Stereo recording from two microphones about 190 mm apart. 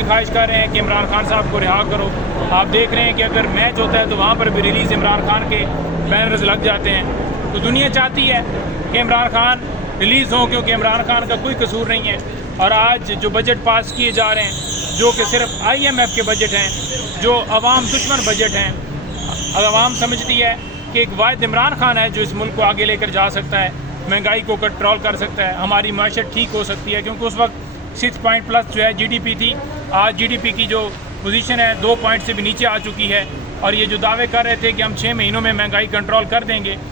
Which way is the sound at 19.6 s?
15° right (ahead or behind).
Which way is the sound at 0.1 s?
15° right (ahead or behind).